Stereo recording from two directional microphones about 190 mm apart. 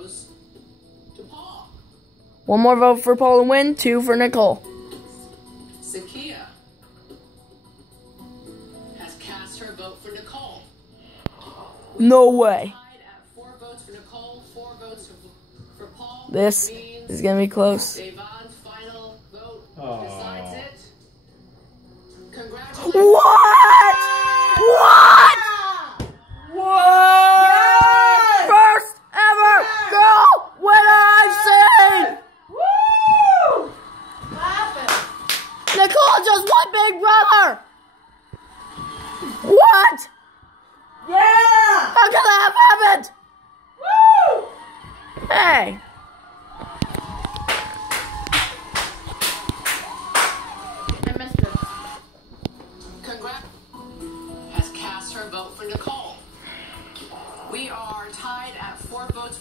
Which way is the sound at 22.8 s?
5° right (ahead or behind).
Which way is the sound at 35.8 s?
20° right (ahead or behind).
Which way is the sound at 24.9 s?
Centre (ahead or behind).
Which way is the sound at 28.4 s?
10° right (ahead or behind).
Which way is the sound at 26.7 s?
Centre (ahead or behind).